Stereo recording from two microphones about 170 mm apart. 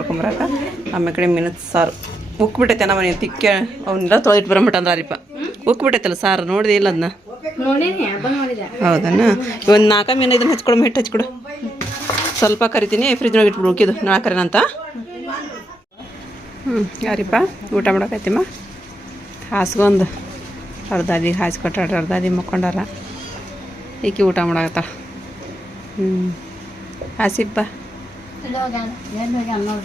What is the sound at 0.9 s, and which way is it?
A woman's voice, 10° right (ahead or behind).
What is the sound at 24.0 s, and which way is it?
Speech, 5° left (ahead or behind).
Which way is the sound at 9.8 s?
30° left (ahead or behind).